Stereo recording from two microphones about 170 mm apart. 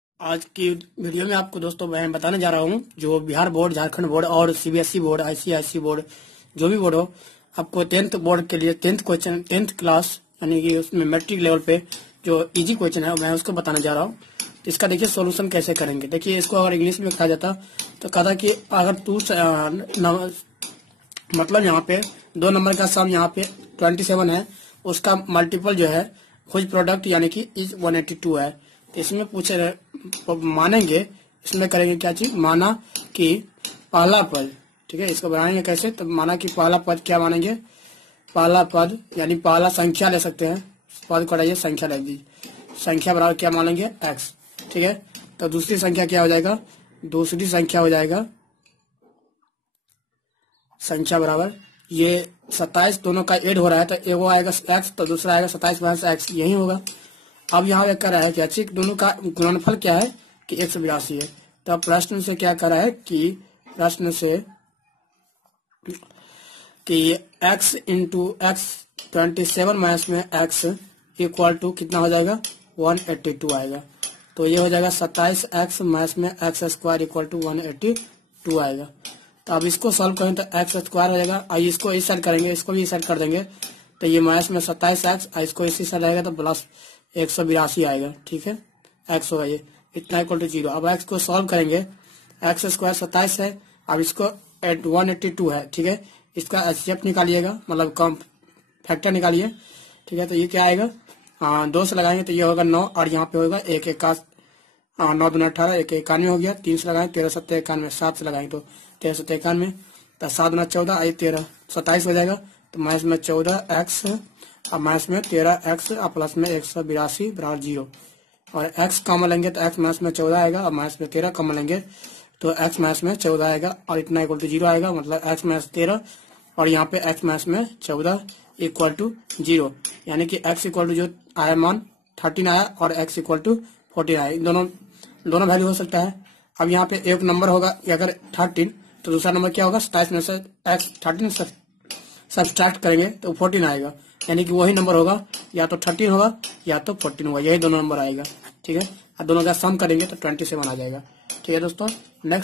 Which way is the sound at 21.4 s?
40° left (ahead or behind).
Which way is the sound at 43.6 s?
35° left (ahead or behind).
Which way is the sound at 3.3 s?
30° left (ahead or behind).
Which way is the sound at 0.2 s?
40° left (ahead or behind).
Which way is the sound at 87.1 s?
30° left (ahead or behind).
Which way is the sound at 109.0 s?
35° left (ahead or behind).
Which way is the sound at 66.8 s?
30° left (ahead or behind).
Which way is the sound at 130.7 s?
35° left (ahead or behind).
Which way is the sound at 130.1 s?
35° left (ahead or behind).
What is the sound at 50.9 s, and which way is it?
Speech, 35° left (ahead or behind).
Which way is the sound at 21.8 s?
40° left (ahead or behind).